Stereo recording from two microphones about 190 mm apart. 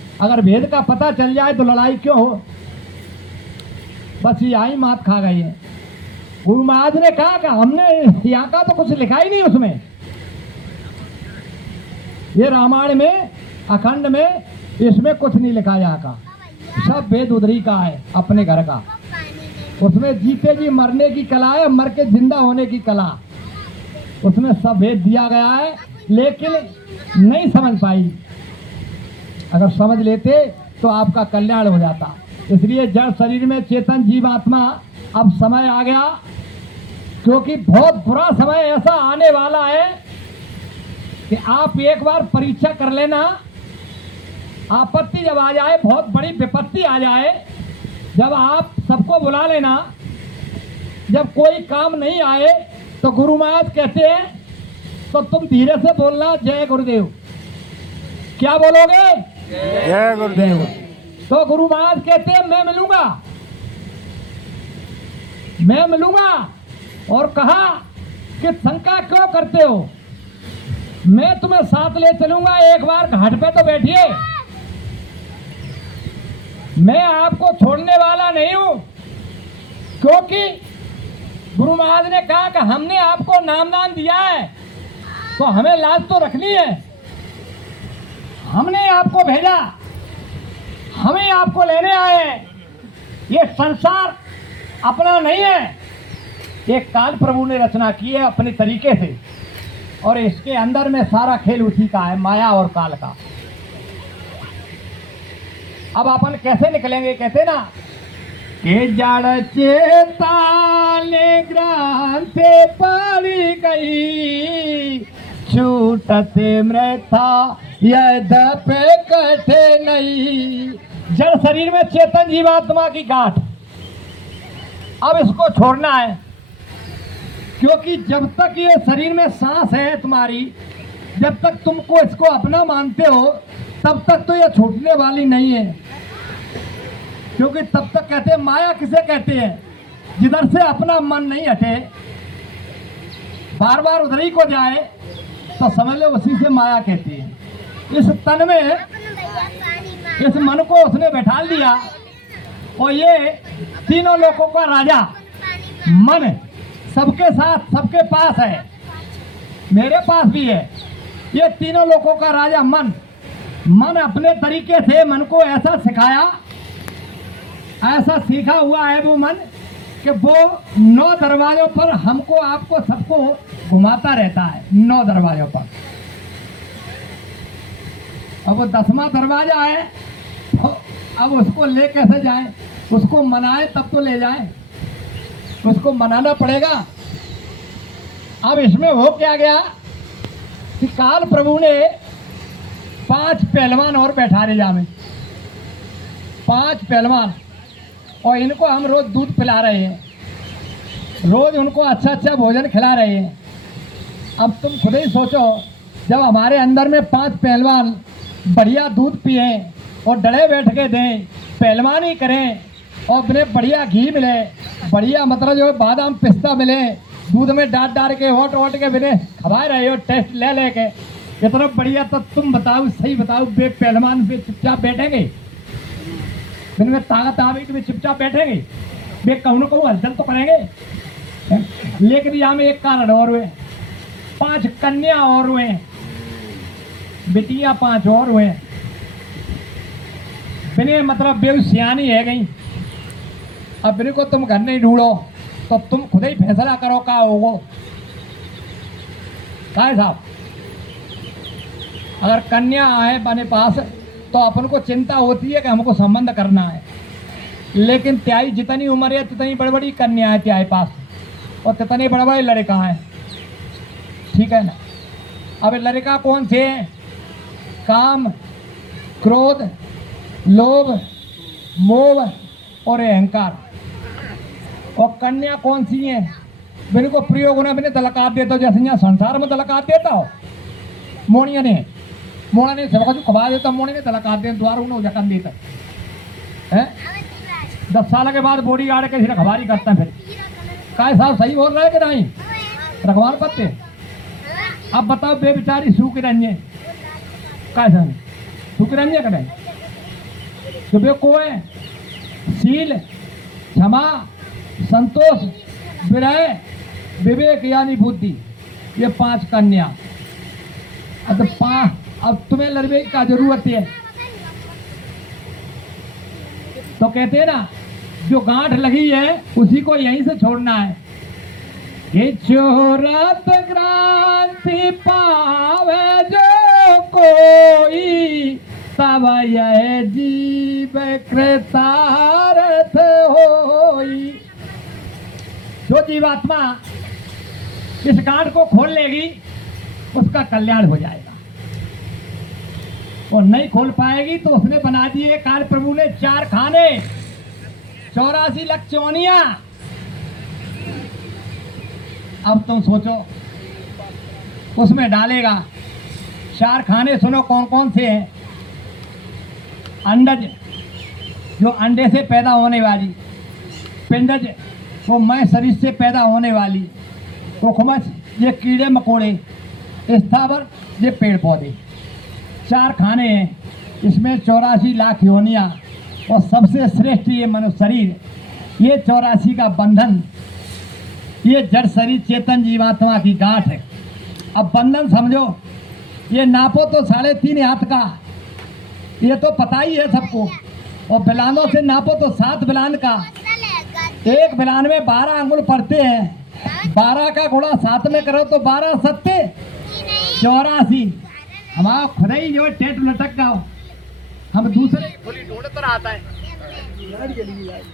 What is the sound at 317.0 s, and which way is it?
Speech, 60° left (ahead or behind).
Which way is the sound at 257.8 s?
55° left (ahead or behind).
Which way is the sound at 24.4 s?
65° left (ahead or behind).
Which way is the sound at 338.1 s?
55° left (ahead or behind).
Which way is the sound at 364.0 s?
60° left (ahead or behind).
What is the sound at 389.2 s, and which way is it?
A man's voice, 60° left (ahead or behind).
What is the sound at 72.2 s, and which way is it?
A woman's voice, 65° left (ahead or behind).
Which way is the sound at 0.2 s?
70° left (ahead or behind).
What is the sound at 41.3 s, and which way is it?
Speech, 70° left (ahead or behind).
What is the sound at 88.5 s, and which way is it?
Speech, 55° left (ahead or behind).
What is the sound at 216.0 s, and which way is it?
A man's voice, 60° left (ahead or behind).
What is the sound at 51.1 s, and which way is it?
Speech, 65° left (ahead or behind).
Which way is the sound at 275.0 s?
55° left (ahead or behind).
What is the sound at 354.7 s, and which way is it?
Speech, 60° left (ahead or behind).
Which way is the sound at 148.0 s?
65° left (ahead or behind).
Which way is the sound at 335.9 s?
55° left (ahead or behind).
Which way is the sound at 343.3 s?
55° left (ahead or behind).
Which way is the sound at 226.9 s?
65° left (ahead or behind).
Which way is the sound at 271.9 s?
60° left (ahead or behind).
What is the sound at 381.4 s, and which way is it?
Speech, 60° left (ahead or behind).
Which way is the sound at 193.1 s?
60° left (ahead or behind).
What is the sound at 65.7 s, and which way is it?
A man's voice, 65° left (ahead or behind).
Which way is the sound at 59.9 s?
10° right (ahead or behind).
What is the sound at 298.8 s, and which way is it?
A man's voice, 65° left (ahead or behind).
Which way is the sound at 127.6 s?
45° left (ahead or behind).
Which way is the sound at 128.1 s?
55° left (ahead or behind).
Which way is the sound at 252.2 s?
55° left (ahead or behind).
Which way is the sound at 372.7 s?
60° left (ahead or behind).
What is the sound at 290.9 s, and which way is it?
A man's voice, 60° left (ahead or behind).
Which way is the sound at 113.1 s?
50° left (ahead or behind).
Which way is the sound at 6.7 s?
65° left (ahead or behind).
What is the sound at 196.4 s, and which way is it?
Speech, 60° left (ahead or behind).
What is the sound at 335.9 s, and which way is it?
Speech, 60° left (ahead or behind).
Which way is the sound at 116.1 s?
20° right (ahead or behind).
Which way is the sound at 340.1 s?
55° left (ahead or behind).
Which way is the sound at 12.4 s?
70° left (ahead or behind).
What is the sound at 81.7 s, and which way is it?
A woman's voice, 65° left (ahead or behind).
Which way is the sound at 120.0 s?
60° right (ahead or behind).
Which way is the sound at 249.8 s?
60° left (ahead or behind).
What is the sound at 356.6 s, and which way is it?
Speech, 60° left (ahead or behind).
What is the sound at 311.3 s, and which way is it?
A man's voice, 60° left (ahead or behind).